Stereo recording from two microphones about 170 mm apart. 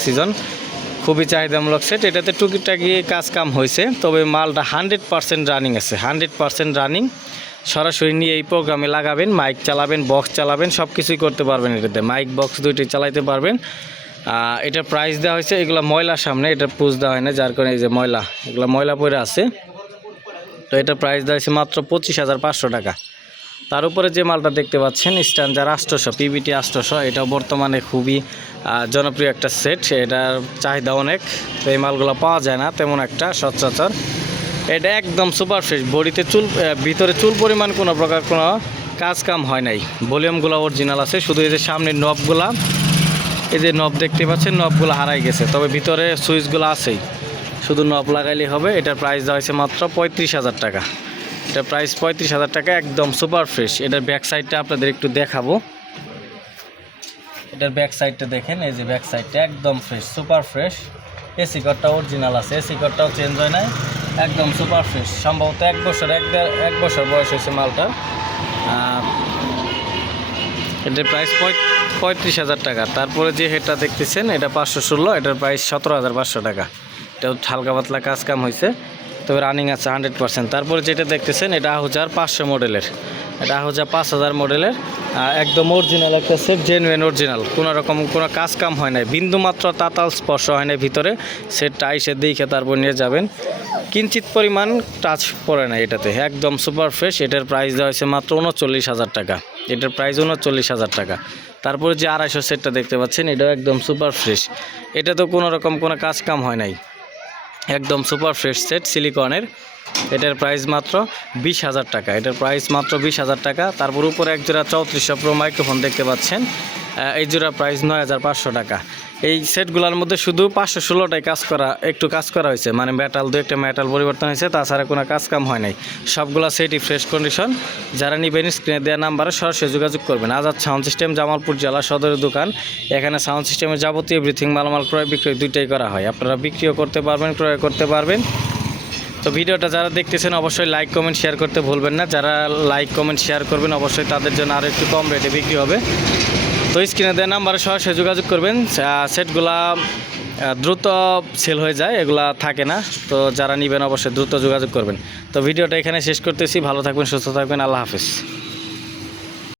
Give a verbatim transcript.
Season খুবই চাহিদামূলক set. এটাতে টুকিটাকি কাজ কাম হয়েছে, তবে মালটা হান্ড্রেড পারসেন্ট রানিং আছে, হান্ড্রেড পারসেন্ট রানিং। সরাসরি নিয়ে এই প্রোগ্রামে লাগাবেন, মাইক চালাবেন, বক্স চালাবেন, সব কিছুই করতে পারবেন এটাতে। মাইক বক্স দুইটি চালাইতে পারবেন। এটার প্রাইস দেওয়া হয়েছে, এগুলো ময়লার সামনে, এটা পুজ দেওয়া হয় না, যার কারণে এই যে ময়লা, এগুলো ময়লা পড়ে আছে। তো এটার প্রাইস দেওয়া হয়েছে মাত্র পঁচিশ হাজার পাঁচশো টাকা। তার উপরে যে মালটা দেখতে পাচ্ছেন স্ট্যান্ডার আটশোশো, পিবিটি আটশোশো, এটা বর্তমানে খুবই জনপ্রিয় একটা সেট, এটার চাহিদা অনেক। তো এই মালগুলো পাওয়া যায় না তেমন একটা সচরাচর। এটা একদম সুপার ফ্রেশ, বডিতে চুল, ভিতরে চুল পরিমাণ কোনো প্রকার কোনো কাজ কাম হয় নাই। ভলিউমগুলো অরিজিনাল আছে, শুধু এই যে সামনের নবগুলা, এই যে নব দেখতে পাচ্ছেন, নবগুলো হারাই গেছে, তবে ভিতরে সুইচগুলো আছেই, শুধু নব লাগাইলেই হবে। এটার প্রাইস দেওয়া হয়েছে মাত্র পঁয়ত্রিশ হাজার টাকা। এটার প্রাইস পঁয়ত্রিশ হাজার টাকা, একদম সুপার ফ্রেশ। এটার ব্যাক সাইডটা আপনাদের একটু দেখাবো। এটার ব্যাক সাইডটা দেখেন, এই যে ব্যাক সাইডটা একদম fresh, super fresh. AC কটটা original আছে, এসি কটটাও চেঞ্জ হয় নাই, একদম সুপার ফ্রেশ। সম্ভবত এক বছর এক এক বছর বয়স হয়েছে মালটার। এটার প্রাইস পঁয়ত্রিশ হাজার টাকা। তারপরে যে হেডটা দেখতেছেন এটা পাঁচশো ষোলো, এটার প্রাইস সতেরো হাজার পাঁচশো টাকা। এটাও হালকা পাতলা কাজ কাম হয়েছে, তবে রানিং আছে হান্ড্রেড পারসেন্ট। তারপরে যেটা দেখতেছেন এটা আহুজার পাঁচশো মডেলের, এটা আহুজা পাঁচ হাজার মডেলের, একদম অরিজিনাল একটা সেট, জেনুইন অরিজিনাল, কোনো রকম কোনো কাজ কাম হয় নাই, বিন্দুমাত্র তাতাল স্পর্শ হয় নাই ভিতরে। সেটটা আইসে দেখে তারপর নিয়ে যাবেন, কিঞ্চিত পরিমাণ টাচ পড়ে না এটাতে, একদম সুপার ফ্রেশ। এটার প্রাইস দেওয়া হয়েছে মাত্র উনচল্লিশ হাজার টাকা। এটার প্রাইস উনচল্লিশ হাজার টাকা। তারপরে যে আড়াইশো সেটটা দেখতে পাচ্ছেন এটাও একদম সুপার ফ্রেশ, এটা তো কোনো রকম কোনো কাজ কাম হয় নাই, একদম সুপার ফ্রেশ সেট সিলিকনের। এটার প্রাইস মাত্র বিশ হাজার টাকা। এটার প্রাইস মাত্র বিশ হাজার টাকা। তারপর উপরে এক জোড়া চৌত্রিশশো প্রো মাইক্রোফোন দেখতে পাচ্ছেন, এই জোড়া প্রাইস নয় হাজার পাঁচশো টাকা। এই সেটগুলোর মধ্যে শুধু পাঁচশো ষোলোটাই কাজ করা, একটু কাজ করা হয়েছে, মানে মেটাল দু একটা মেটাল পরিবর্তন হয়েছে, তাছাড়া কোনো কাজ কাম হয় নাই। সবগুলো সেটই ফ্রেশ কন্ডিশন। যারা নিবেন স্ক্রিনে দেওয়া নাম্বারে সরাসরি যোগাযোগ করবেন। আজাদ সাউন্ড সিস্টেম, জামালপুর জেলা সদরের দোকান। এখানে সাউন্ড সিস্টেমের যাবতীয় এভরিথিং মালামাল ক্রয় বিক্রয় দুইটাই করা হয়, আপনারা বিক্রিও করতে পারবেন, ক্রয় করতে পারবেন। তো ভিডিওটা যারা দেখতেছেন অবশ্যই লাইক কমেন্ট শেয়ার করতে ভুলবেন না। যারা লাইক কমেন্ট শেয়ার করবেন অবশ্যই তাদের জন্য আরও একটু কম রেটে বিক্রি হবে। তো স্ক্রিনে দেওয়া নাম্বারে সরাসরি যোগাযোগ করবেন। সেটগুলা দ্রুত সেল হয়ে যায়, এগুলা থাকে না। তো যারা নেবেন অবশ্যই দ্রুত যোগাযোগ করবেন। তো ভিডিওটা এখানে শেষ করতেছি। ভালো থাকবেন, সুস্থ থাকবেন, আল্লাহ হাফেজ।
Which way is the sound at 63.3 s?
35° right (ahead or behind).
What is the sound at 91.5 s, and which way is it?
Speech, centre (ahead or behind).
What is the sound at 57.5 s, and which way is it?
Speech, 20° right (ahead or behind).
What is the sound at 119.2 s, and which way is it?
Speech, 10° left (ahead or behind).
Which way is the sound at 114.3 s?
Centre (ahead or behind).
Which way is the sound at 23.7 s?
Centre (ahead or behind).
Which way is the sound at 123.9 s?
5° left (ahead or behind).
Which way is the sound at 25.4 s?
15° left (ahead or behind).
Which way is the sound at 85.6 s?
35° left (ahead or behind).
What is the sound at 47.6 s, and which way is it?
Speech, 15° right (ahead or behind).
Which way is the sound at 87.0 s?
Centre (ahead or behind).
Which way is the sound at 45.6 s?
Centre (ahead or behind).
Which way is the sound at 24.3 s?
15° left (ahead or behind).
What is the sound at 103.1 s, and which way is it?
Speech, 20° right (ahead or behind).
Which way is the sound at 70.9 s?
5° right (ahead or behind).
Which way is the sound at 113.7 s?
15° right (ahead or behind).